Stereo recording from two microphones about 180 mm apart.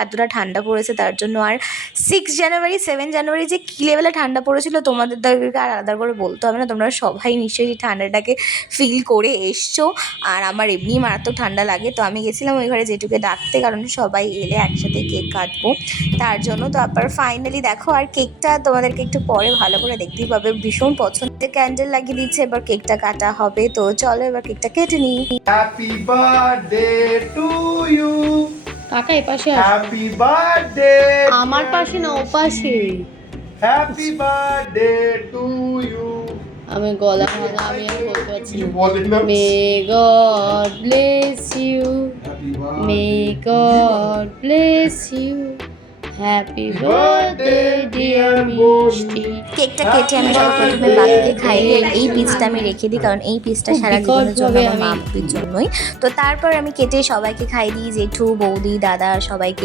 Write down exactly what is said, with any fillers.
এতটা ঠান্ডা পড়েছে তার জন্য। আর সিক্স জানুয়ারি সেভেন জানুয়ারি যে কী লেভেলে ঠান্ডা পড়েছিল তোমাদেরকে আর আলাদা করে বলতে হবে না, তোমরা সবাই নিশ্চয়ই ঠান্ডাটাকে ফিল করে এসছো। আর আমার এমনি মারাত্মক ঠান্ডা লাগে, তো আমি গেছিলাম ওই ঘরে জেঠুকে ডাকতে, কারণ সবাই এলে একসাথে কেক কাটবো তার জন্য। তো আবার ফাইনালি দেখো, আর কেকটা তোমাদেরকে একটু পরে ভালো করে দেখতেই পাবে, ভীষণ পছন্দের ক্যান্ডেল লাগিয়ে দিচ্ছে। এবার কেকটা কাটা হবে, তো চলো এবার কেকটা কেটে নিই। Happy birthday to you. কাকা এই পাশে আসো। Happy birthday. আমার পাশে না, ও পাশে। Happy birthday to you. আমি গলা ভাঙা, আমি আর বলতে পারছি না। May God bless you, may God bless you, happy birthday dear মিষ্টি। কেকটা কেটে আমি প্রথমে বাকিকে খাইয়ে এই পিসটা আমি রেখে দিই, কারণ এই পিসটা সারা জীবনের জন্য আমার মা বাবার জন্যই। তো তারপর আমি কেটে সবাইকে খাইয়ে দিই, জেঠু বৌদি দাদা সবাইকে।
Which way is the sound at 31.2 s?
15° right (ahead or behind).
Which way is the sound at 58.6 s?
20° right (ahead or behind).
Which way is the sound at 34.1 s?
15° left (ahead or behind).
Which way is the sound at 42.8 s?
35° right (ahead or behind).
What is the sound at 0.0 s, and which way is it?
A woman's voice, 20° right (ahead or behind).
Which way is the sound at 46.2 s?
25° right (ahead or behind).